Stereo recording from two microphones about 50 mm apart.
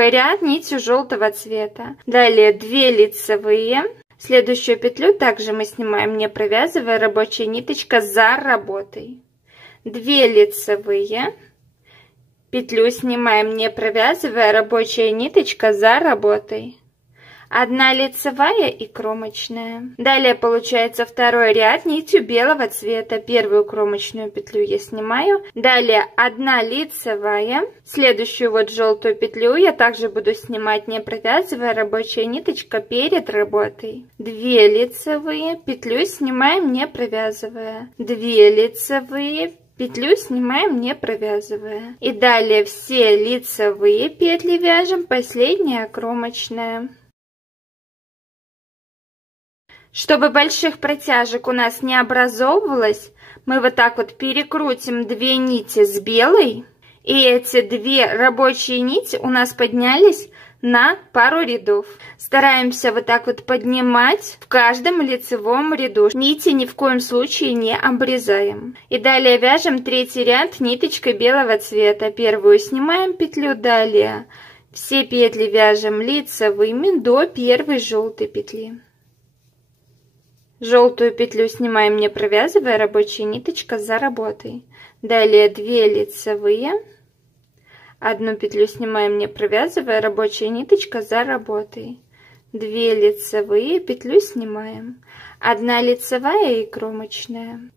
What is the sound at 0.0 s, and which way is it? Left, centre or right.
A woman's voice, left.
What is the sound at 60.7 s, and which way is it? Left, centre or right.
A woman's voice, left.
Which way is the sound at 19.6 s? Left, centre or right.
Left.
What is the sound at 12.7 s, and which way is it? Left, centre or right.
A woman's voice, left.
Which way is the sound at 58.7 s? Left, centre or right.
Left.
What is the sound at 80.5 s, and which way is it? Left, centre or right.
Speech, left.